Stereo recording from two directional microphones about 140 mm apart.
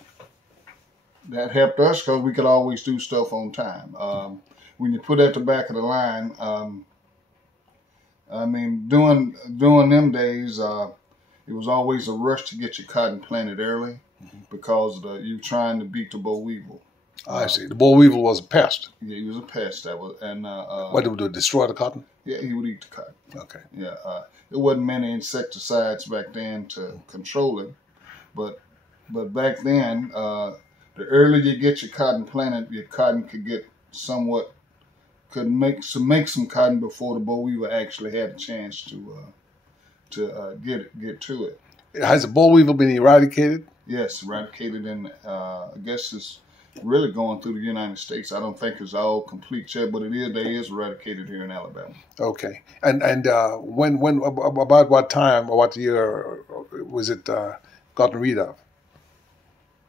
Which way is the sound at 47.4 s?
50° right (ahead or behind).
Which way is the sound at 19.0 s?
50° right (ahead or behind).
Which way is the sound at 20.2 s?
50° right (ahead or behind).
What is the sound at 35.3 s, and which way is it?
Speech, 55° right (ahead or behind).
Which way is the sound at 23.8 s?
55° right (ahead or behind).